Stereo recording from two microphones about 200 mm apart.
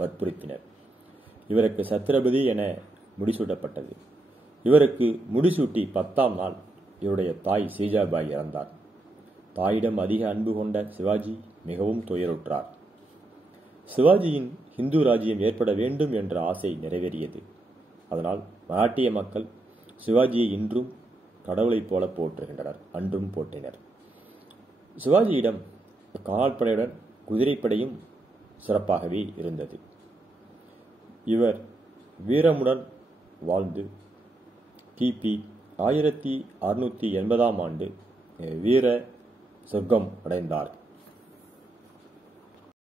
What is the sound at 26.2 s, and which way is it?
Speech, 10° right (ahead or behind).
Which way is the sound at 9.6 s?
10° right (ahead or behind).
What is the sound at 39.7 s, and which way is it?
Speech, 10° right (ahead or behind).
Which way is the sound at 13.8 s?
10° right (ahead or behind).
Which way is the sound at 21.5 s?
10° right (ahead or behind).